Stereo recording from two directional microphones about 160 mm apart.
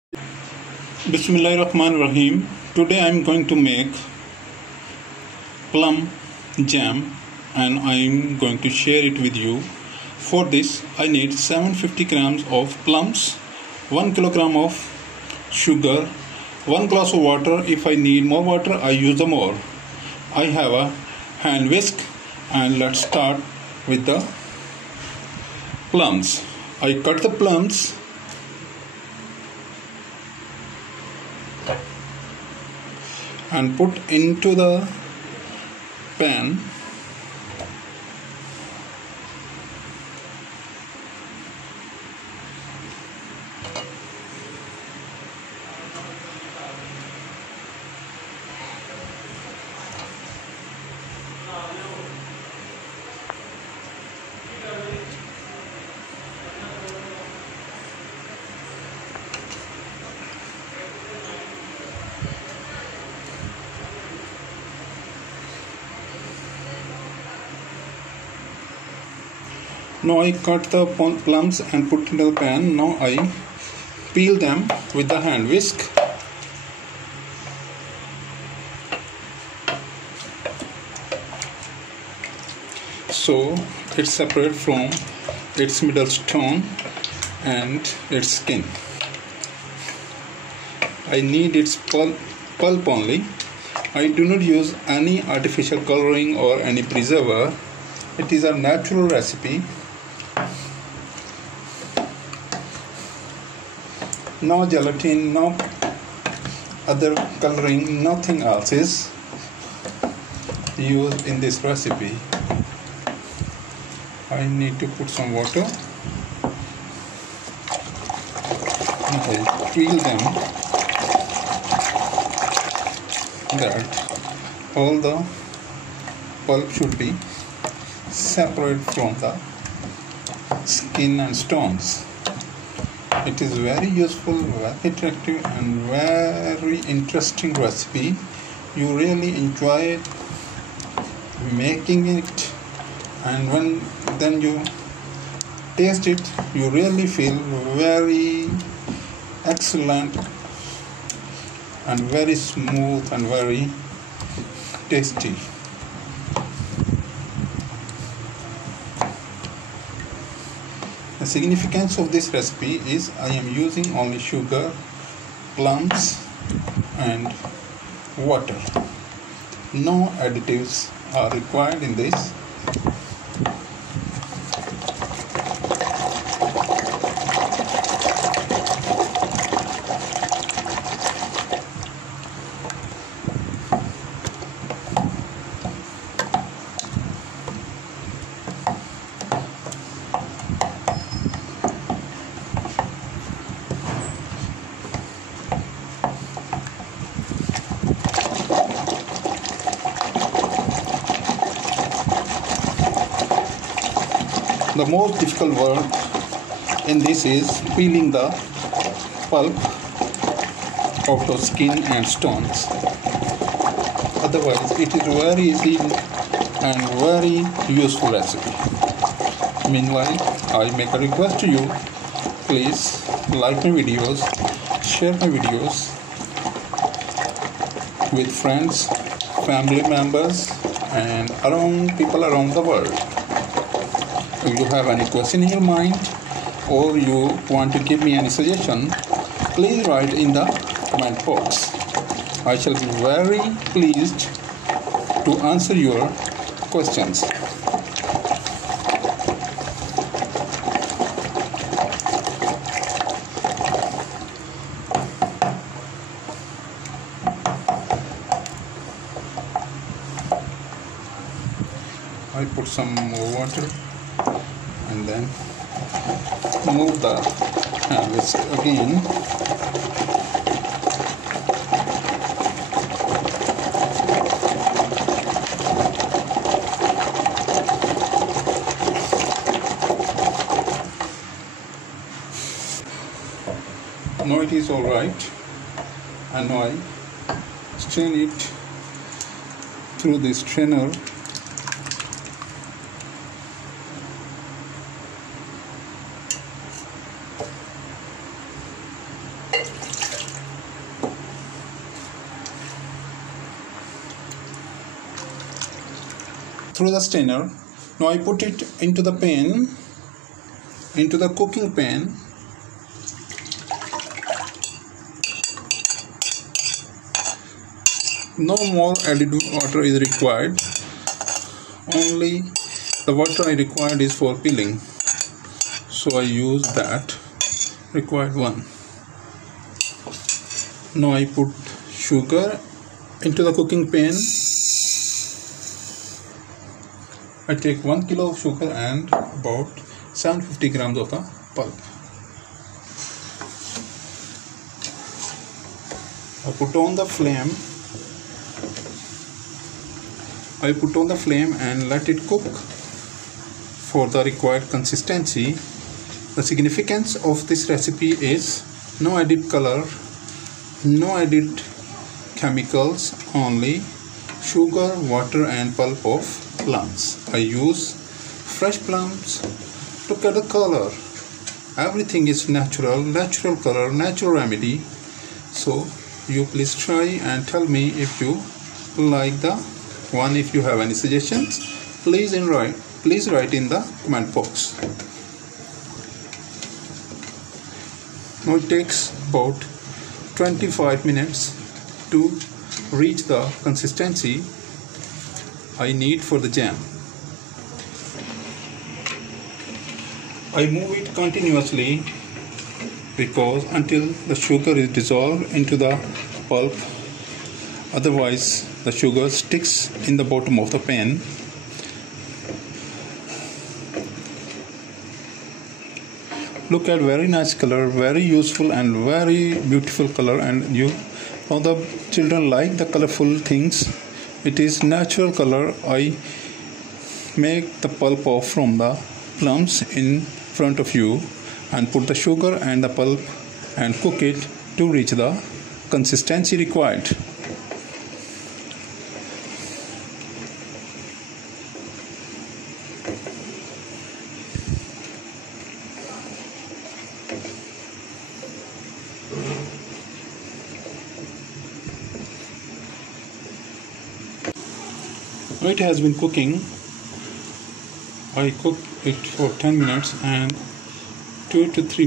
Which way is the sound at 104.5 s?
65° right (ahead or behind).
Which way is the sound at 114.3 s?
55° right (ahead or behind).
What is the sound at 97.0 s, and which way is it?
Speech, 90° right.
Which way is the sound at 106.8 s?
65° right (ahead or behind).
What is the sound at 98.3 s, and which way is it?
A man's voice, 70° right (ahead or behind).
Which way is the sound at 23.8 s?
60° right (ahead or behind).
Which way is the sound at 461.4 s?
80° right.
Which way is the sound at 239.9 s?
55° right (ahead or behind).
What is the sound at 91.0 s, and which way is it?
Speech, 90° right.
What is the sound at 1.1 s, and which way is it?
Speech, 50° right (ahead or behind).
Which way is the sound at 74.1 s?
60° right (ahead or behind).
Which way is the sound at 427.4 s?
65° right (ahead or behind).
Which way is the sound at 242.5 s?
55° right (ahead or behind).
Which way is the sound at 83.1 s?
90° right.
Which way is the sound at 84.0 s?
90° right.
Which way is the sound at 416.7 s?
85° right.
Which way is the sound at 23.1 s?
50° right (ahead or behind).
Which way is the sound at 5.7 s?
50° right (ahead or behind).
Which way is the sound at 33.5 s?
55° right (ahead or behind).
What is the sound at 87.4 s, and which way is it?
Speech, 90° right.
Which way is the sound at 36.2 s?
55° right (ahead or behind).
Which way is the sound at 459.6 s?
75° right (ahead or behind).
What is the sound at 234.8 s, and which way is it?
Speech, 60° right (ahead or behind).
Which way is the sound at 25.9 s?
40° right (ahead or behind).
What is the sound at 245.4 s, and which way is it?
Speech, 50° right (ahead or behind).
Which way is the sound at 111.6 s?
60° right (ahead or behind).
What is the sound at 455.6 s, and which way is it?
Speech, 80° right.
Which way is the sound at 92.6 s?
90° right.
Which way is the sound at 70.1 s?
60° right (ahead or behind).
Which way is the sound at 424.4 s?
70° right (ahead or behind).